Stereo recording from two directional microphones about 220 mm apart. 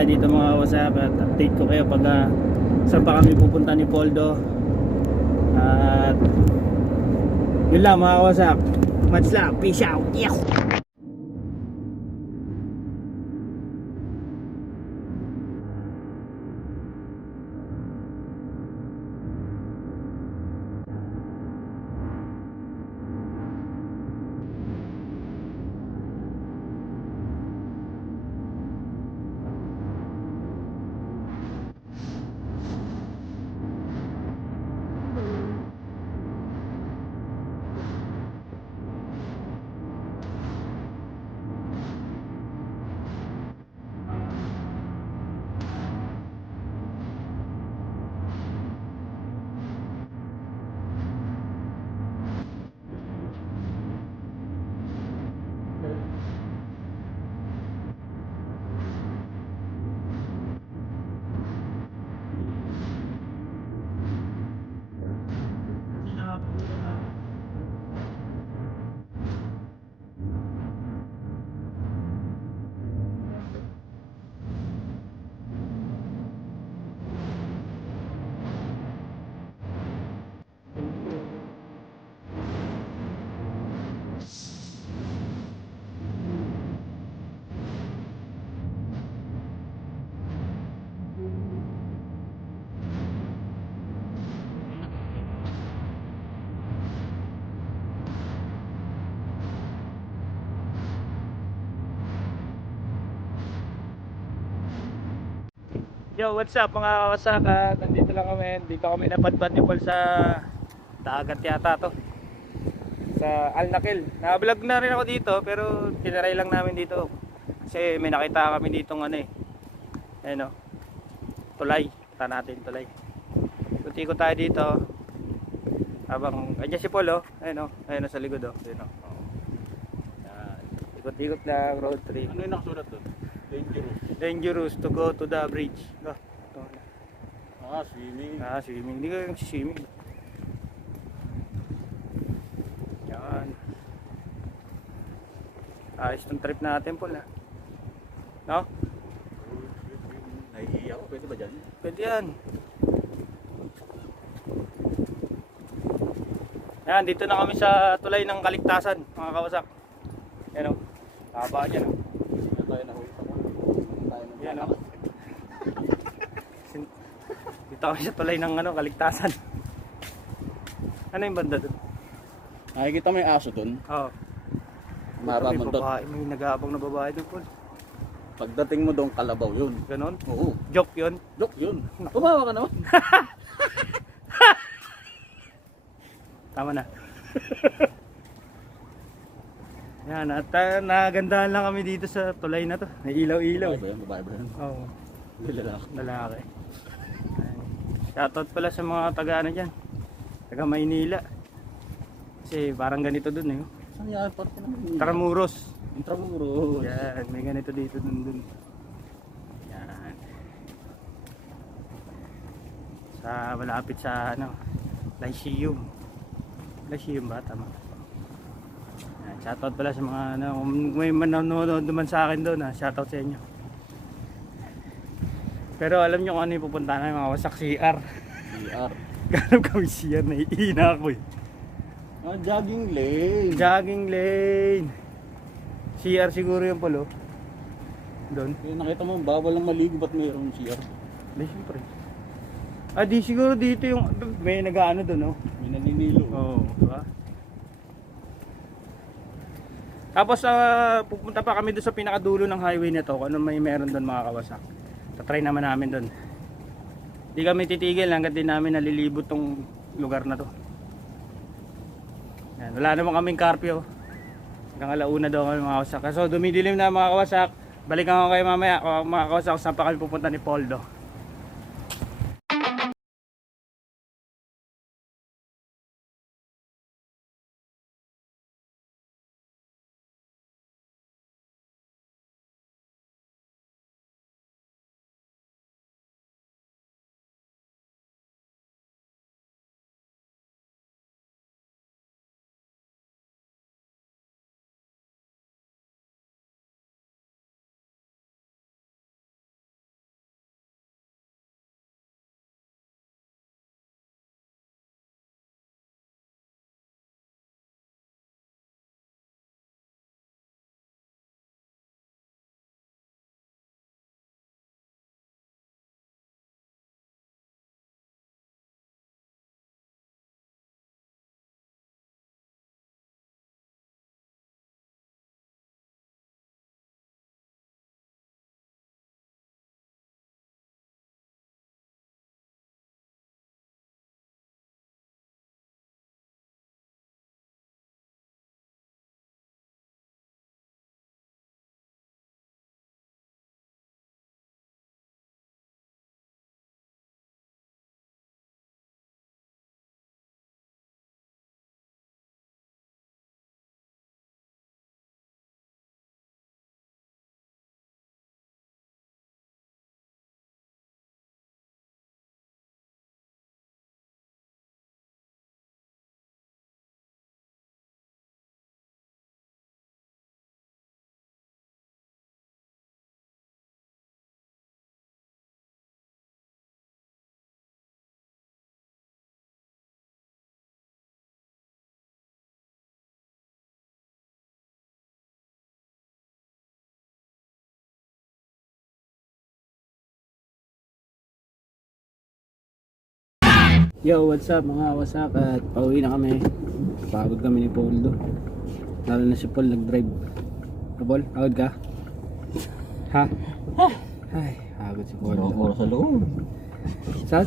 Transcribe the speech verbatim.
Dito mga wasap at update ko kayo pag uh, saan pa kami pupunta ni Poldo. At yun lang mga wasap. Much love, peace out. Yeah. Yo, what's up mga kasaka? Nandito lang kami, dito kami napadpad ni Paul sa dagat yata to, sa Alnakil. Nakablog na rin ako dito pero tinaray lang namin dito kasi may nakita kami ditong ano eh, ayun o, tulay. Kita natin tulay. Tuti ko tayo dito habang, andyan si Paul o, ayun o, ayun o sa likod o, ayun o. Ikot-ikot na road trip. Ano yung nakasulat doon? Dangerous. Dangerous to go to the bridge. Go. Ah, swimming. Ah, swimming. Hindi ka yung swimming. Yan. Ayos itong trip natin po na. No? Nahihiya ko. Pwede ba dyan? Pwede yan. Yan, dito na kami sa tulay ng Kaligtasan, mga kawasak. Yan o. Haba dyan o. Tayo na huli. Yan o. Dito kami sa tulay ng ano, Kaligtasan. Ano yung banda doon? Nakikita mo yung aso doon? Oo. Maramon doon. May nag-aabang na babae doon po. Pagdating mo doon, kalabaw yun. Ganon? Oo. Joke yun? Joke yun. Kumawa ka naman. Tama na. Yan, at uh, nagandahan lang kami dito sa tulay na to. May ilaw-ilaw. Babae ba yan? Babae ba yan? Oo. Lalaki. Lalaki. Shoutout pala sa mga taga-ano dyan, taga Maynila. Kasi parang ganito dun eh. Saan yan? Intramuros. Intramuros. Yan, may ganito dito dun dun. Yan. Sa malapit sa ano, Lyceum. Lyceum ba? Tama. Shoutout pala sa mga ano, kung may manonood naman sa akin doon, ha, shoutout sa inyo. Pero alam nyo kung ano yung pupuntahan namin, mga wasak C R. C R. Ganap kami C R, naiina ako eh. Ah, jogging lane. Jogging lane. C R siguro yung polo. Doon. Eh, nakita mo, bawal lang maligo, ba't mayroong C R? Hindi, siyempre. Ah, di siguro dito yung, may nag-ano doon, no? May naninilo. Oo, oh, diba? Tapos, uh, pupunta pa kami doon sa pinakadulo ng highway nito, kung ano may meron doon mga kawasak. Tatry naman namin doon. Di kami titigil hanggang din namin nalilibot tong lugar na to. Yan, wala naman kaming curfew. Hanggang alauna daw kami mga kawasak. So dumidilim na mga kawasak. Balikan ko kayo mamaya mga kawasak kung saan pa kami pupunta ni Poldo. Yo, what's up mga wasak, at pauwi na kami. Pagod kami ni Poldo. Lalo na si Paul nag-drive. Paul, pagod ka? Ha? Ay, pagod si Poldo. Ako sa loob. Saan?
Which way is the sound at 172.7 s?
35° right (ahead or behind).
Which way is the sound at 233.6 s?
5° right (ahead or behind).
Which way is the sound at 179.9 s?
5° left (ahead or behind).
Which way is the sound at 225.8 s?
Centre (ahead or behind).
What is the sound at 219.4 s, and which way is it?
Speech, 5° left (ahead or behind).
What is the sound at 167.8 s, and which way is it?
A man's voice, 5° left (ahead or behind).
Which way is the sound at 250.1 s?
Centre (ahead or behind).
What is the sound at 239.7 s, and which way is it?
Speech, 25° right (ahead or behind).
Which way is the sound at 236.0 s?
5° right (ahead or behind).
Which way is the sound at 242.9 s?
10° right (ahead or behind).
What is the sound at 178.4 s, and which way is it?
Speech, 15° right (ahead or behind).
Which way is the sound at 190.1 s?
5° left (ahead or behind).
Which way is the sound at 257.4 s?
Centre (ahead or behind).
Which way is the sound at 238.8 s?
25° right (ahead or behind).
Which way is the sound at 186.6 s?
5° left (ahead or behind).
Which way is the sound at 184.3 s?
5° left (ahead or behind).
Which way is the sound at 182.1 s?
20° right (ahead or behind).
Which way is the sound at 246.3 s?
Centre (ahead or behind).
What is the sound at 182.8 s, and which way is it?
A man's voice, 10° left (ahead or behind).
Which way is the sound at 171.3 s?
5° left (ahead or behind).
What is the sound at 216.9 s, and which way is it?
Speech, centre (ahead or behind).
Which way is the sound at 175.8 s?
5° left (ahead or behind).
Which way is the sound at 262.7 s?
5° right (ahead or behind).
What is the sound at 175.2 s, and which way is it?
Speech, 20° right (ahead or behind).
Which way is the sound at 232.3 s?
25° right (ahead or behind).